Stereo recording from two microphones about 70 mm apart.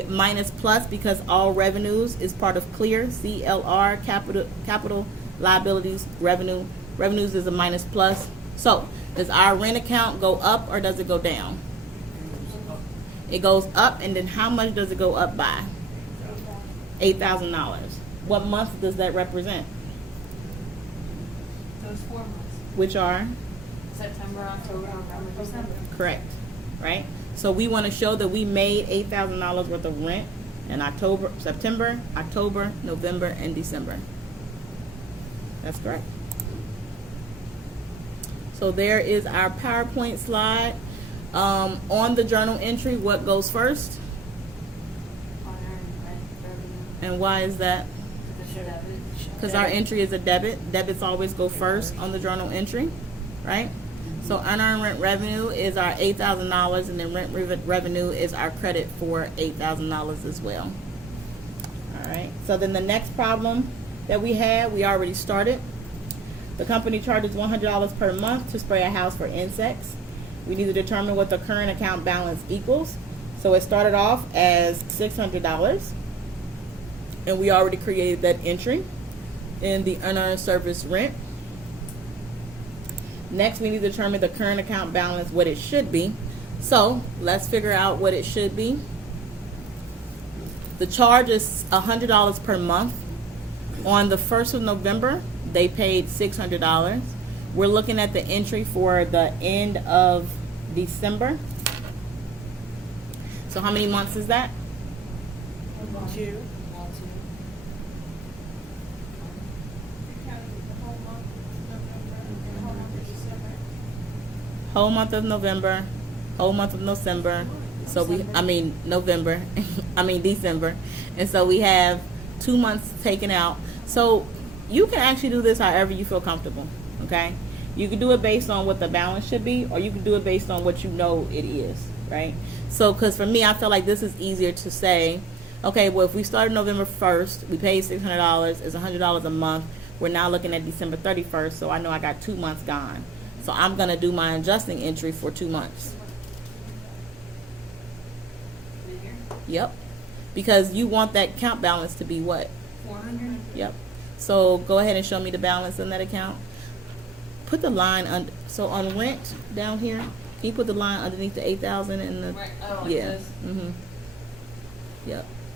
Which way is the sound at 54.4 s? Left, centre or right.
Right.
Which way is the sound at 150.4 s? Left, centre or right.
Right.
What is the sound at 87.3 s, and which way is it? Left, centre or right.
A woman's voice, right.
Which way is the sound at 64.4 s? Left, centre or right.
Right.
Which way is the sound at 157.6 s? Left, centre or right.
Right.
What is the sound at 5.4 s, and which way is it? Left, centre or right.
Speech, right.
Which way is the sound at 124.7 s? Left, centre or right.
Right.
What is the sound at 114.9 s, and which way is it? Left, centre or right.
A man's voice, right.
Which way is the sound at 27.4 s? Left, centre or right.
Right.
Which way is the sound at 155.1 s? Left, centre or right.
Right.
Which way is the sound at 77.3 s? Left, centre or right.
Right.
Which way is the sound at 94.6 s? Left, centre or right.
Right.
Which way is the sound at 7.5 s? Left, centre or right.
Right.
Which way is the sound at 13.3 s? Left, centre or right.
Right.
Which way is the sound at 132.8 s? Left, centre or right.
Right.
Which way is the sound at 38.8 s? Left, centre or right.
Right.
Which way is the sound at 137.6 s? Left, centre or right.
Right.